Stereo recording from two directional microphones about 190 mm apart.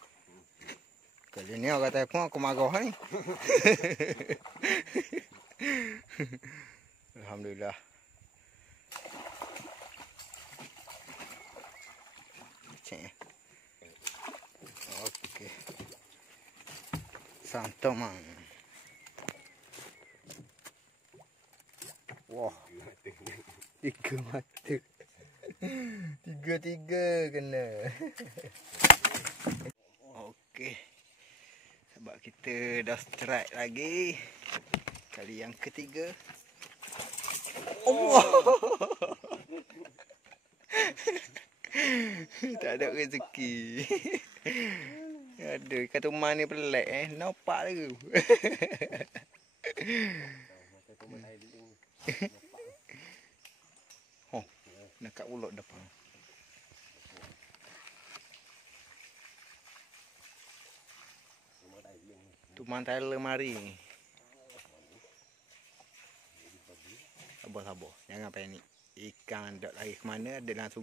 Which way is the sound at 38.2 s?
5° left (ahead or behind).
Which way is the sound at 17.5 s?
Centre (ahead or behind).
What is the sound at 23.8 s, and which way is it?
Speech, 5° right (ahead or behind).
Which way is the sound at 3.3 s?
5° left (ahead or behind).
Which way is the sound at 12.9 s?
5° left (ahead or behind).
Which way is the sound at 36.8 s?
25° left (ahead or behind).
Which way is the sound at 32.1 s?
Centre (ahead or behind).